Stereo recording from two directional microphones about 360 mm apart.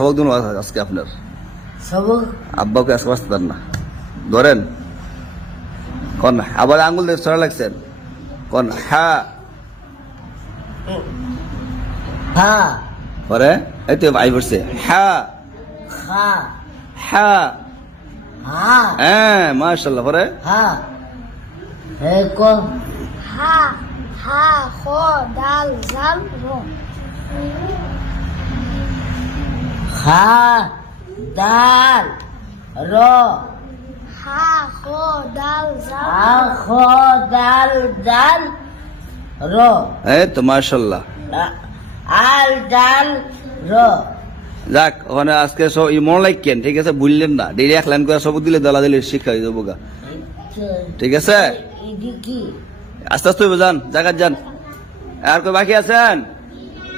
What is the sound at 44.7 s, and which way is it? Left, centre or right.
A man's voice, centre.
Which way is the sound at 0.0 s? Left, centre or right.
Centre.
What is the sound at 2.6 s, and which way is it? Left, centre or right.
A man's voice, centre.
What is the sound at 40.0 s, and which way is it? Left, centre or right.
A man's voice, centre.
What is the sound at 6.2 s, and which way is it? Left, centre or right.
A man's voice, centre.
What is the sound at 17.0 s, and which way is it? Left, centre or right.
A man's voice, centre.